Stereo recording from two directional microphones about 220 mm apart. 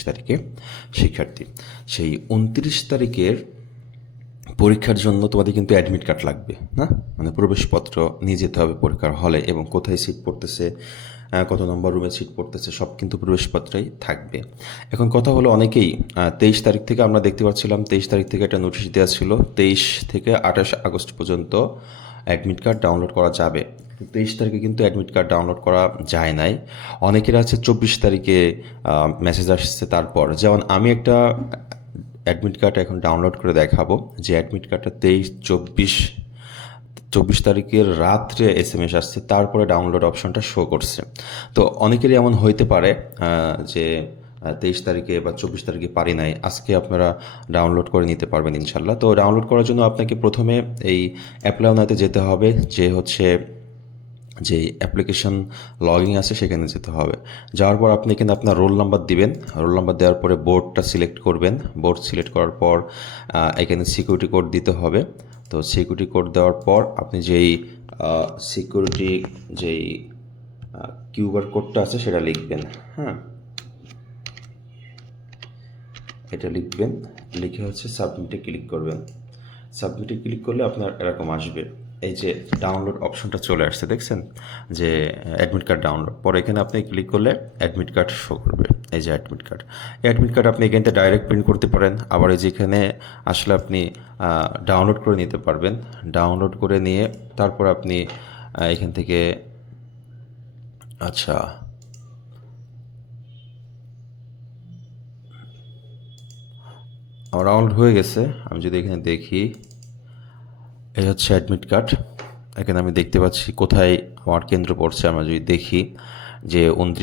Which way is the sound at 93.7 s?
50° left (ahead or behind).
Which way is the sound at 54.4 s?
45° left (ahead or behind).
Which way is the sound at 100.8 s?
45° left (ahead or behind).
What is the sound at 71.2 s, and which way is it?
Speech, 25° left (ahead or behind).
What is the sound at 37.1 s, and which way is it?
Speech, 55° left (ahead or behind).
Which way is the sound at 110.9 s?
50° left (ahead or behind).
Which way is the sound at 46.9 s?
45° left (ahead or behind).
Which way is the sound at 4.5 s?
50° left (ahead or behind).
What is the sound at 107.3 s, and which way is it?
Speech, 50° left (ahead or behind).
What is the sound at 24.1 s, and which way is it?
Speech, 45° left (ahead or behind).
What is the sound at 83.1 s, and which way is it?
Speech, 45° left (ahead or behind).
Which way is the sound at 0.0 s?
45° left (ahead or behind).